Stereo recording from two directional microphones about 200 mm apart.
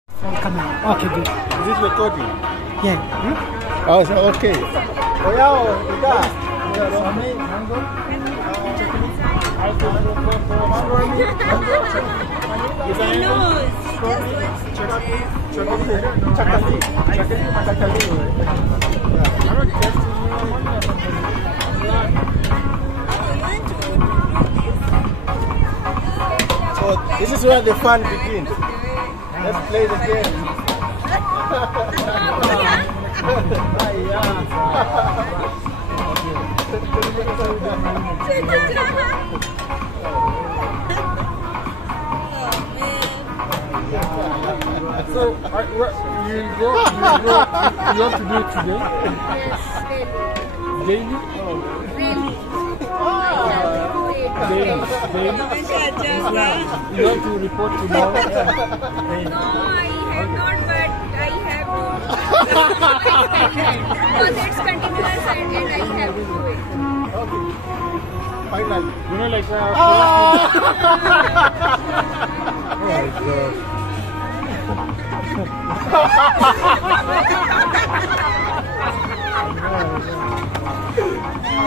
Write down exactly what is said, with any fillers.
Come on. Okay, good. Is it recording? Yeah. Hmm? Oh, so okay. Oh, yeah. So this is where the fun begins. Let's play the game. So, are, you go, you go, you want to do it today? Yes, daily. Daily? Oh. Really? Ah, daily. Daily. You want to report tomorrow? Daily. No, I have not, but I have to. Because it's continuous and, and I have to do it. Okay. Finally. You know, like. Uh, oh! Oh my God. Oh,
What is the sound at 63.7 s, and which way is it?
Speech, 60° right (ahead or behind).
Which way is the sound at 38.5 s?
60° right (ahead or behind).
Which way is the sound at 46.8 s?
15° right (ahead or behind).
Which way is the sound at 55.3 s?
35° right (ahead or behind).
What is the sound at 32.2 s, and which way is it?
Chatter, 60° right (ahead or behind).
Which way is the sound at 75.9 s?
Centre (ahead or behind).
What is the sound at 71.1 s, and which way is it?
Speech, centre (ahead or behind).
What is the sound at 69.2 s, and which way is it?
Speech, 35° right (ahead or behind).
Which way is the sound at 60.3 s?
60° right (ahead or behind).